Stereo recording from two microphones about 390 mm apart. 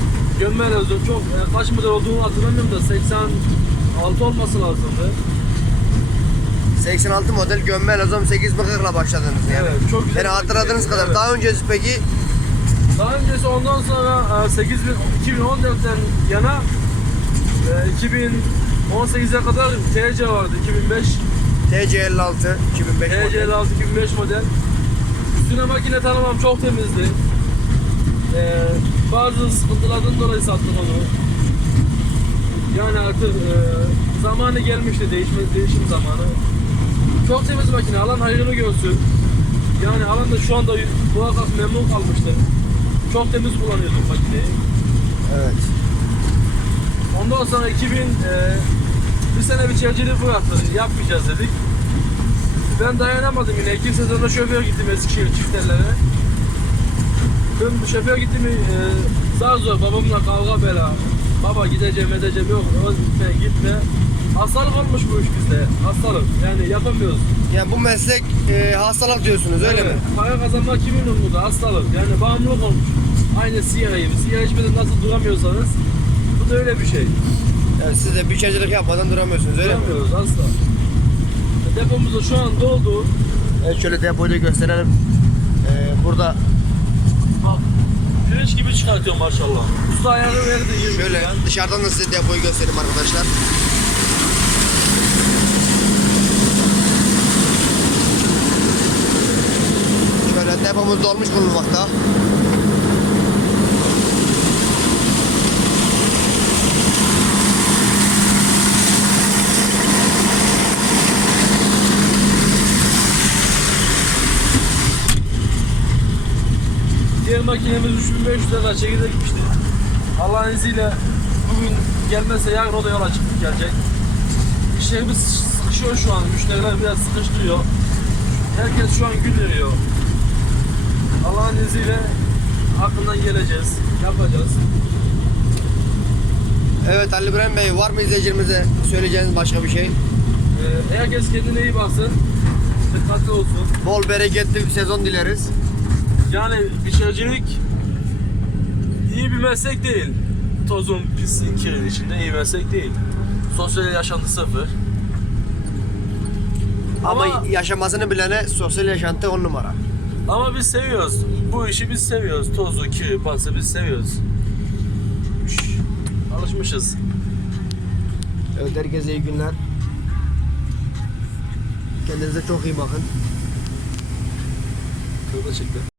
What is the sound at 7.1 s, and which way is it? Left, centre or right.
Speech, centre.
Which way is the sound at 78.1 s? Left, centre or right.
Centre.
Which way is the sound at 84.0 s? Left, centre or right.
Centre.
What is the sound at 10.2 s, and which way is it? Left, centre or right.
Speech, centre.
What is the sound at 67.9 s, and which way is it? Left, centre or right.
Speech, centre.